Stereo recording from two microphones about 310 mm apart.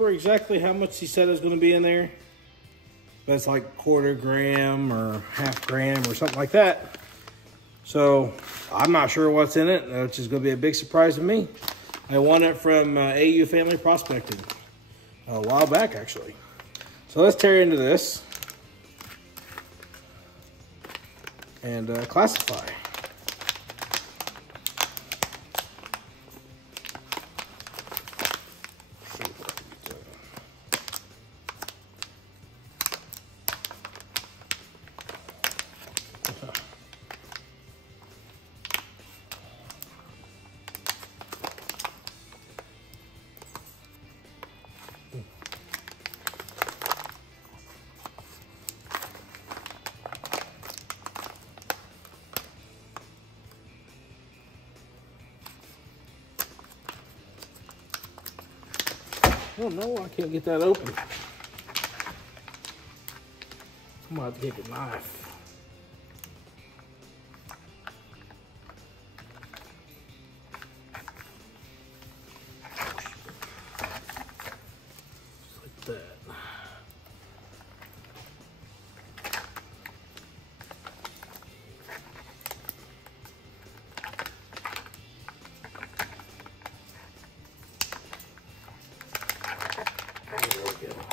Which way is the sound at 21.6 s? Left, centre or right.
Centre.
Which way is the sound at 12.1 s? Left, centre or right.
Right.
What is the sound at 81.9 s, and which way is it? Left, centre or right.
Dog, centre.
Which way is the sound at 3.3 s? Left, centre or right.
Right.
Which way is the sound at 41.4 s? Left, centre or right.
Centre.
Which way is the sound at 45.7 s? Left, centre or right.
Centre.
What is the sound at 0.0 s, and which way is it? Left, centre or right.
A man's voice, right.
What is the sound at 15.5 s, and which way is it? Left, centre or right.
Speech, centre.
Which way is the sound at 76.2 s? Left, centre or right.
Centre.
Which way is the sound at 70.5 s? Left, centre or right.
Centre.